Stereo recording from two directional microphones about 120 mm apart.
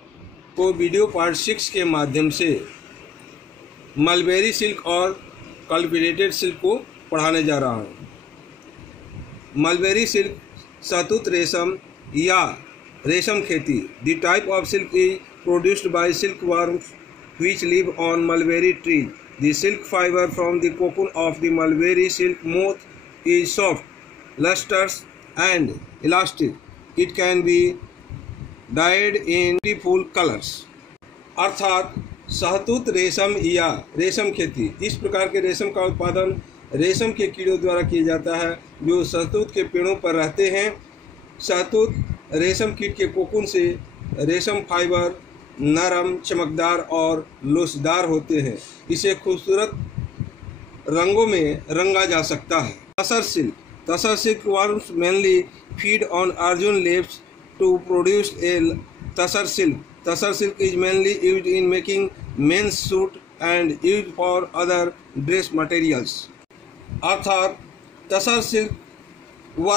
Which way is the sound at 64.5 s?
25° left (ahead or behind).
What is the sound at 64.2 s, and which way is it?
Speech, 55° left (ahead or behind).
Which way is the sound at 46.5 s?
35° left (ahead or behind).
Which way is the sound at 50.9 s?
35° left (ahead or behind).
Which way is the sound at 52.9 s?
20° left (ahead or behind).